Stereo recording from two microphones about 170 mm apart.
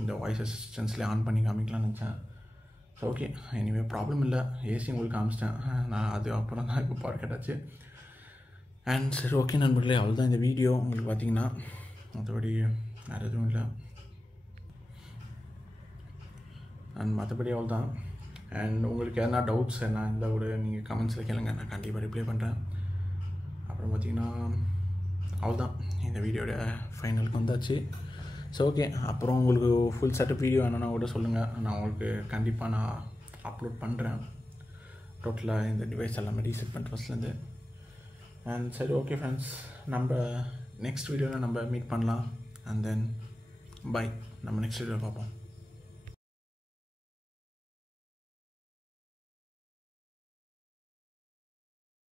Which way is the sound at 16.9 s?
Centre (ahead or behind).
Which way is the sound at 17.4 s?
10° right (ahead or behind).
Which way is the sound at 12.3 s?
5° right (ahead or behind).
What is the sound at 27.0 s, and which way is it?
Speech, 20° left (ahead or behind).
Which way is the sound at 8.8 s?
5° left (ahead or behind).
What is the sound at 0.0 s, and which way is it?
Speech, 5° right (ahead or behind).